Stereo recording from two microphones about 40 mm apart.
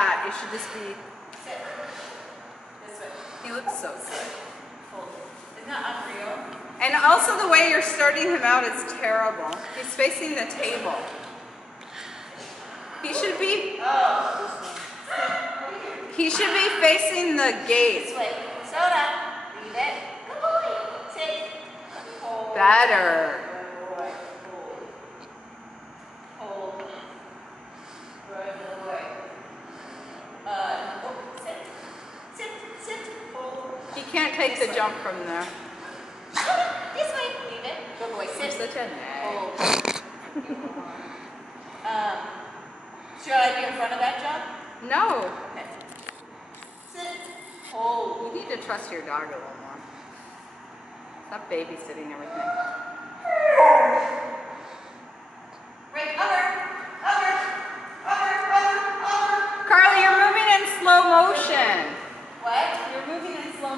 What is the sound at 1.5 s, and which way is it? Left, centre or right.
Shuffle, centre.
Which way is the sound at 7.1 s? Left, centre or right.
Centre.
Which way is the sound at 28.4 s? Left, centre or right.
Centre.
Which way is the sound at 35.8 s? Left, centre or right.
Centre.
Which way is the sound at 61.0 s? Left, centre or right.
Centre.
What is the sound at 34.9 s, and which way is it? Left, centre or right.
A woman's voice, centre.